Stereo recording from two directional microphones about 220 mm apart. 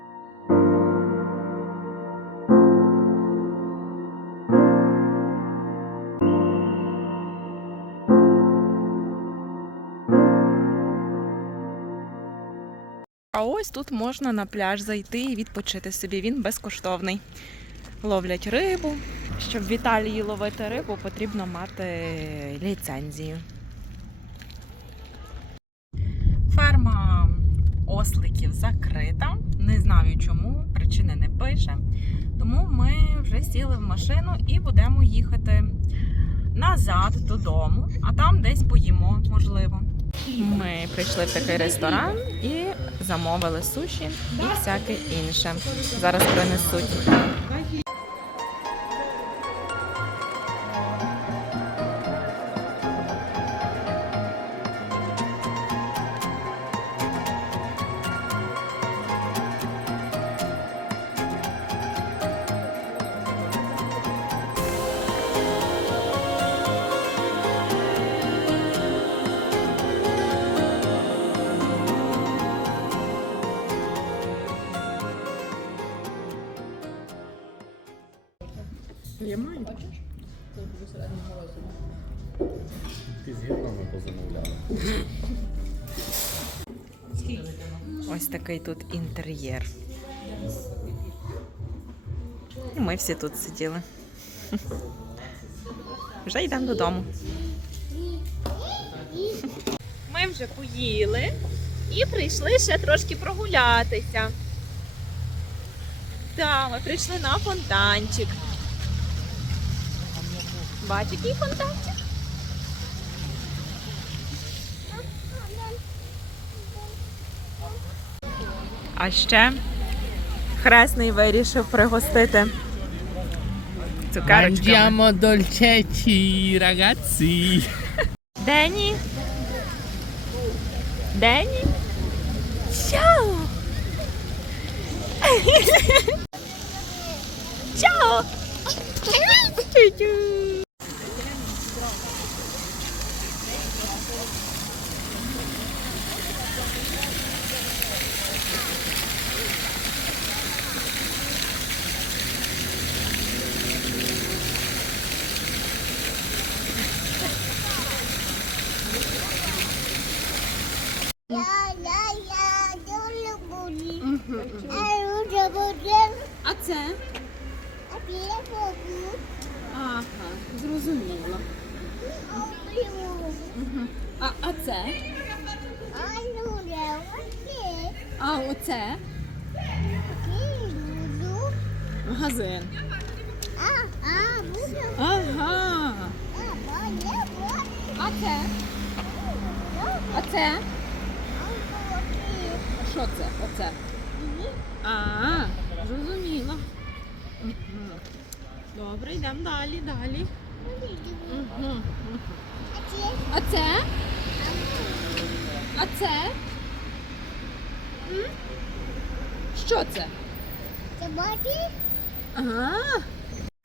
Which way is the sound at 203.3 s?
25° left (ahead or behind).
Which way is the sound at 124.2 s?
5° left (ahead or behind).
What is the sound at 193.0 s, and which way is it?
Speech, 25° left (ahead or behind).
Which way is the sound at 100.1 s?
Centre (ahead or behind).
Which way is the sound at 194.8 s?
25° left (ahead or behind).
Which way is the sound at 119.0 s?
10° left (ahead or behind).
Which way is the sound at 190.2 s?
20° left (ahead or behind).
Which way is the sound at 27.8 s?
10° left (ahead or behind).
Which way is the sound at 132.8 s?
Centre (ahead or behind).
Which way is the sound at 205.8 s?
20° left (ahead or behind).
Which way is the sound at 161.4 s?
40° left (ahead or behind).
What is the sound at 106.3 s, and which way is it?
Speech, 5° right (ahead or behind).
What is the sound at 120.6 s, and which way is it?
Speech, 10° left (ahead or behind).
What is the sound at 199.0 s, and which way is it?
Speech, 30° left (ahead or behind).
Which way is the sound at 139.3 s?
55° left (ahead or behind).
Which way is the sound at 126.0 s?
75° left (ahead or behind).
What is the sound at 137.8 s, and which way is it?
Speech, centre (ahead or behind).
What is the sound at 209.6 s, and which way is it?
Speech, 20° left (ahead or behind).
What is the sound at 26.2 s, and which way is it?
Vehicle, 10° left (ahead or behind).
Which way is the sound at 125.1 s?
40° left (ahead or behind).